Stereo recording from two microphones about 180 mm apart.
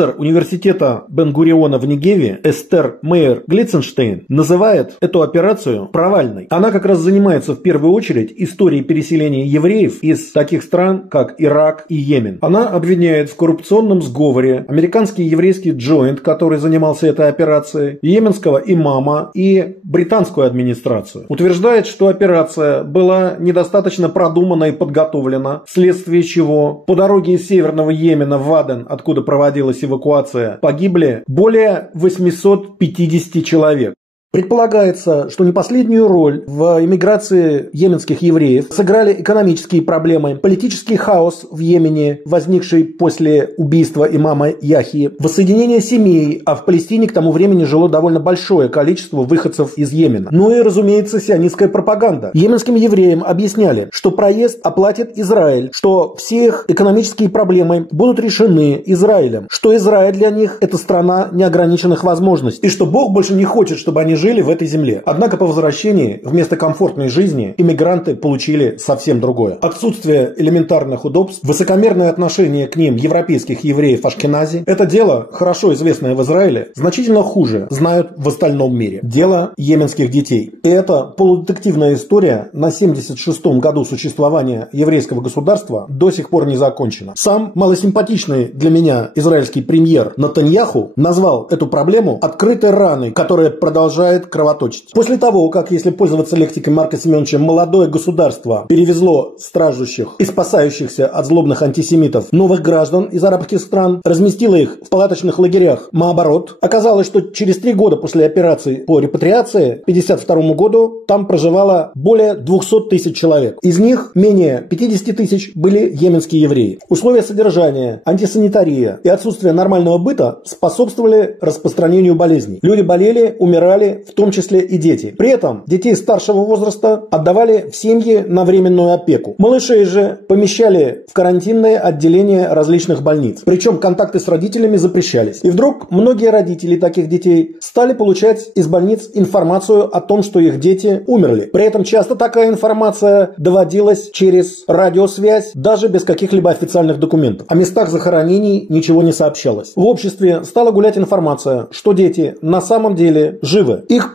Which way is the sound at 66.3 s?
40° left (ahead or behind).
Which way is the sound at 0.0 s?
45° left (ahead or behind).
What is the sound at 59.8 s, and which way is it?
Speech, 35° left (ahead or behind).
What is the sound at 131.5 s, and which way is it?
Speech, 20° left (ahead or behind).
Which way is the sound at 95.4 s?
30° left (ahead or behind).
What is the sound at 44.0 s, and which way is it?
Speech, 25° left (ahead or behind).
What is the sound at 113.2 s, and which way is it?
Speech, 35° left (ahead or behind).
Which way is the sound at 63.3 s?
35° left (ahead or behind).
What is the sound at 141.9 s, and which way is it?
Speech, 40° left (ahead or behind).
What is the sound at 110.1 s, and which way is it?
Speech, 25° left (ahead or behind).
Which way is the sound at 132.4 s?
25° left (ahead or behind).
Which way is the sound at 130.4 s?
40° left (ahead or behind).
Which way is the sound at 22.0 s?
35° left (ahead or behind).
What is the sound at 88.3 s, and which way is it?
Speech, 40° left (ahead or behind).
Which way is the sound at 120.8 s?
20° left (ahead or behind).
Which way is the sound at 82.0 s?
25° left (ahead or behind).